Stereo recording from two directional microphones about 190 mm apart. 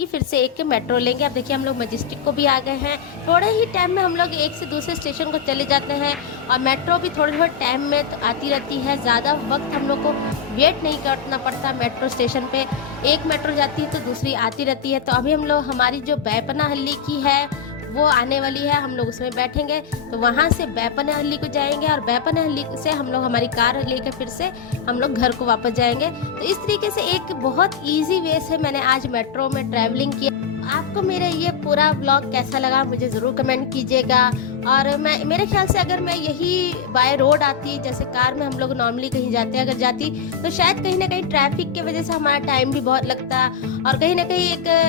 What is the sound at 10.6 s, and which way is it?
A woman's voice, 50° left (ahead or behind).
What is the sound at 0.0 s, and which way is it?
A woman's voice, 50° left (ahead or behind).